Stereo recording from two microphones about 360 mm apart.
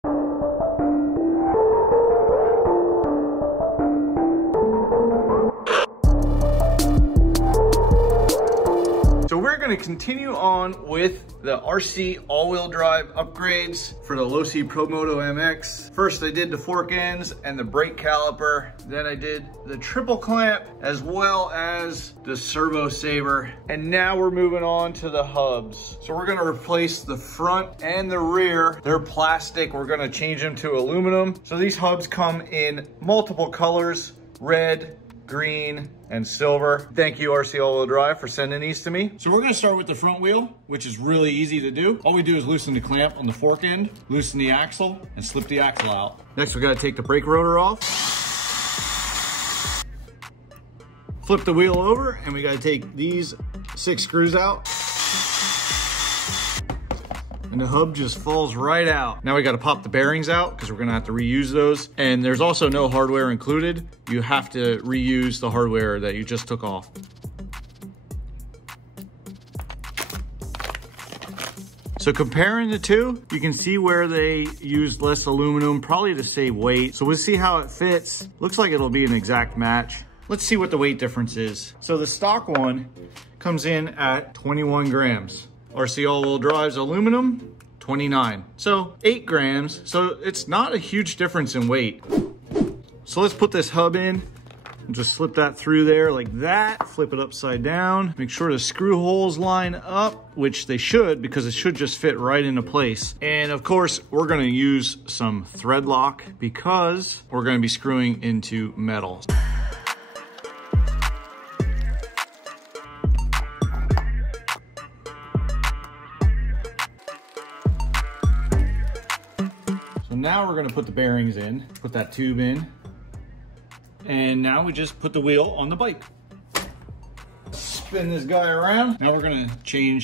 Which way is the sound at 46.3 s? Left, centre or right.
Centre.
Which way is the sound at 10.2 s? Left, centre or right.
Centre.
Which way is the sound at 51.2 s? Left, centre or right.
Centre.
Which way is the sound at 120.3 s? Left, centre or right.
Centre.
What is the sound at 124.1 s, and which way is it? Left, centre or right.
Speech, centre.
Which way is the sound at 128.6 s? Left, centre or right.
Centre.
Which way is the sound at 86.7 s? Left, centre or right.
Centre.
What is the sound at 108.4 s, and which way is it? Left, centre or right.
Music, centre.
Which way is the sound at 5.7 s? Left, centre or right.
Centre.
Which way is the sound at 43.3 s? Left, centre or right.
Right.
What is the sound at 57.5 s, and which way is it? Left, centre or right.
Speech, centre.